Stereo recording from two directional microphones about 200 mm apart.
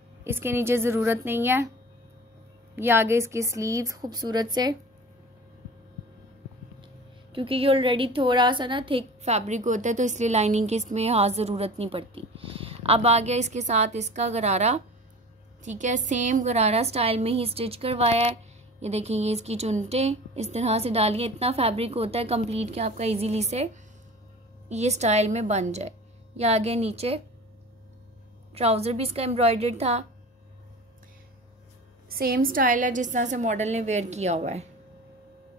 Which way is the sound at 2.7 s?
10° right (ahead or behind).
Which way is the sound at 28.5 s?
30° right (ahead or behind).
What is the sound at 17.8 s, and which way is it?
A woman's voice, 30° right (ahead or behind).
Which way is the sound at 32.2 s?
45° right (ahead or behind).